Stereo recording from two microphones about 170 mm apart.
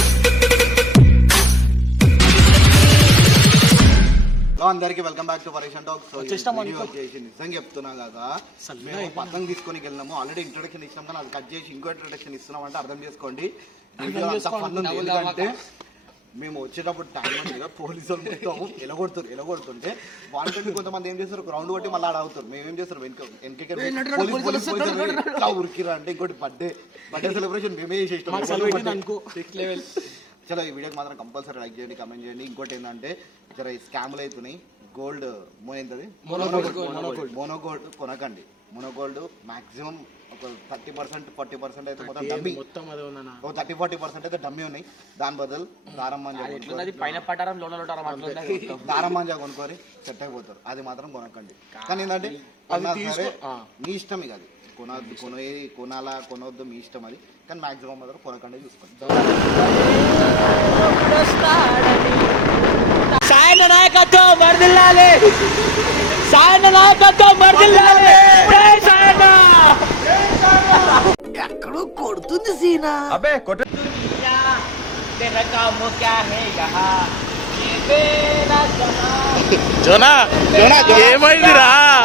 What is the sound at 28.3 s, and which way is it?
A man's voice, 5° left (ahead or behind).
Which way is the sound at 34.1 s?
45° right (ahead or behind).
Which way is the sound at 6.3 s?
Centre (ahead or behind).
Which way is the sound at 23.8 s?
Centre (ahead or behind).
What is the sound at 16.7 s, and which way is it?
A man's voice, 45° right (ahead or behind).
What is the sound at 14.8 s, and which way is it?
A man's voice, 65° right (ahead or behind).